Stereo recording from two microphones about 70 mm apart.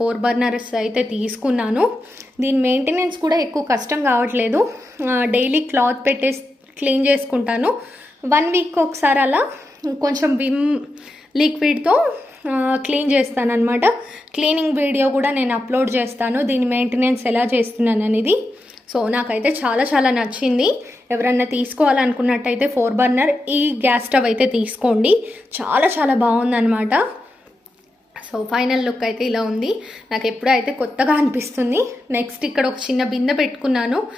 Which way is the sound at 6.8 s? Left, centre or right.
Right.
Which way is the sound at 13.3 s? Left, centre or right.
Right.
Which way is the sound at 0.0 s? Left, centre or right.
Centre.